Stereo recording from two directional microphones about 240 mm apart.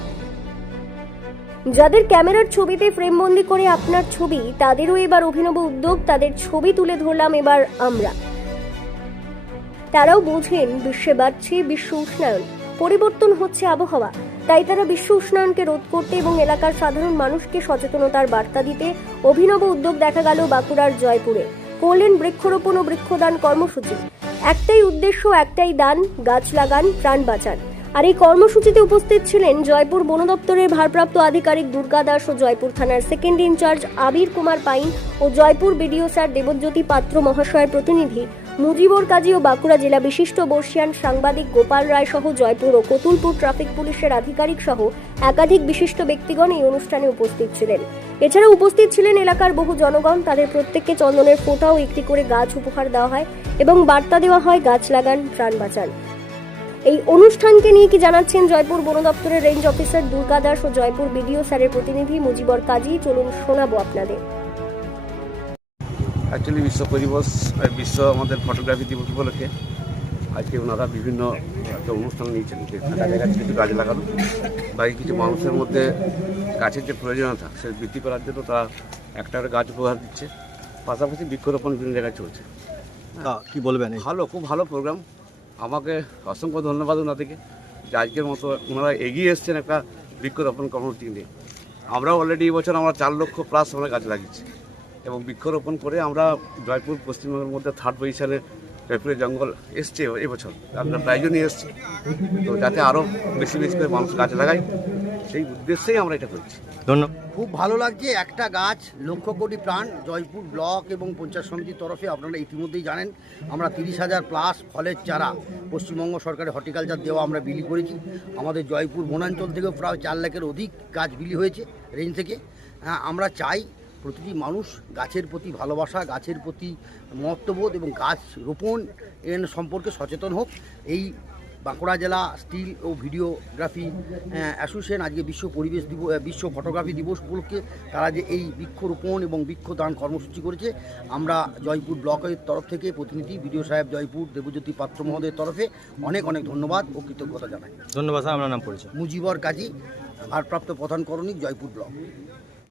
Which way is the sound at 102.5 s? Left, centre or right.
Centre.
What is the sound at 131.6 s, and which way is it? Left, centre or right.
Speech, centre.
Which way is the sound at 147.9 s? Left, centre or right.
Centre.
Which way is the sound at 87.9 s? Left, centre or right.
Centre.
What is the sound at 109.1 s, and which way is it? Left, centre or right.
A man's voice, centre.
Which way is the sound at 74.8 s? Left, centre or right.
Centre.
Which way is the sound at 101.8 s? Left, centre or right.
Right.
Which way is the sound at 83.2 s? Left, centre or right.
Centre.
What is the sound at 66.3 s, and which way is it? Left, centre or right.
Speech, centre.